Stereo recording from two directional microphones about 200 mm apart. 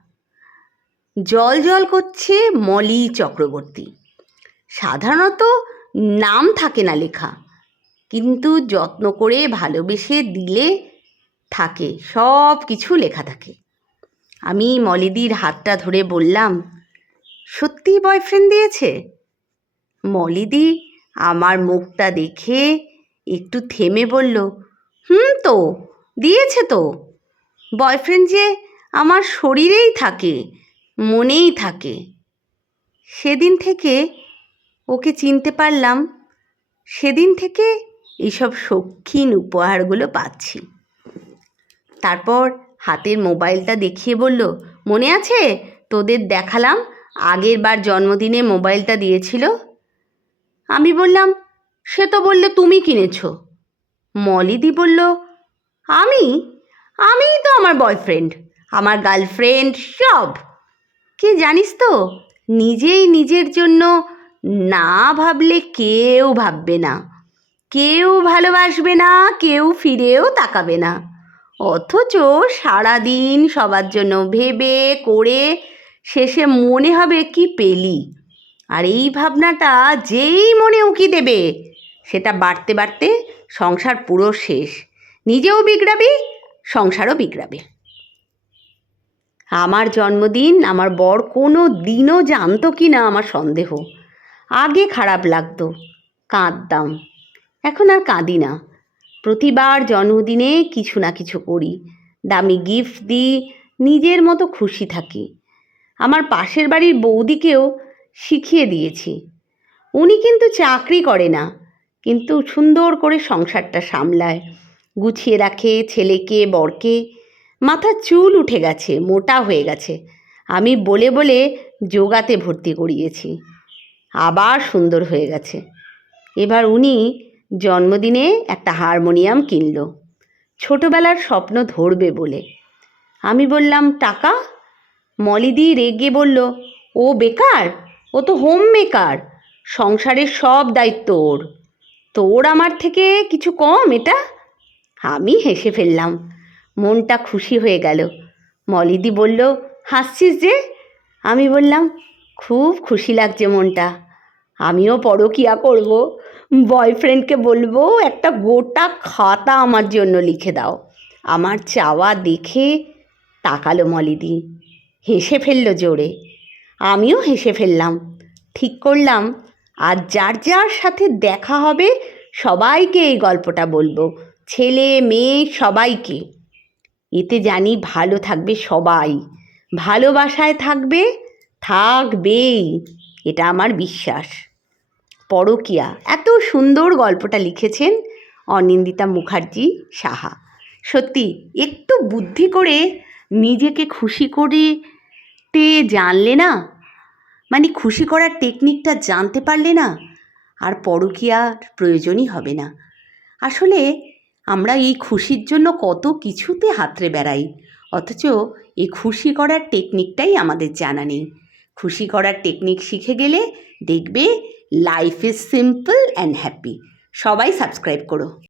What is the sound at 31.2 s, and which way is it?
Speech, 5° right (ahead or behind).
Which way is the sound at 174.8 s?
Centre (ahead or behind).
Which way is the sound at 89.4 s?
Centre (ahead or behind).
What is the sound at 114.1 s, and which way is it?
A woman's voice, centre (ahead or behind).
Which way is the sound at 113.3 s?
40° left (ahead or behind).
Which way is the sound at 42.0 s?
10° right (ahead or behind).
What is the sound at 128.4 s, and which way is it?
A woman's voice, centre (ahead or behind).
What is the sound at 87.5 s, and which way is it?
A woman's voice, 5° right (ahead or behind).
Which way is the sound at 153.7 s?
Centre (ahead or behind).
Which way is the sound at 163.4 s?
Centre (ahead or behind).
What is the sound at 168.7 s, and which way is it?
A woman's voice, centre (ahead or behind).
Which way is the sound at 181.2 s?
Centre (ahead or behind).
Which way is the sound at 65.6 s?
10° right (ahead or behind).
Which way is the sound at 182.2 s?
Centre (ahead or behind).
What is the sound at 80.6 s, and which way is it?
A woman's voice, centre (ahead or behind).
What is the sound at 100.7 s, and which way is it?
A woman's voice, 5° left (ahead or behind).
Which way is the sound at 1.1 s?
10° right (ahead or behind).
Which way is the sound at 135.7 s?
Centre (ahead or behind).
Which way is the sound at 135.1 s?
10° left (ahead or behind).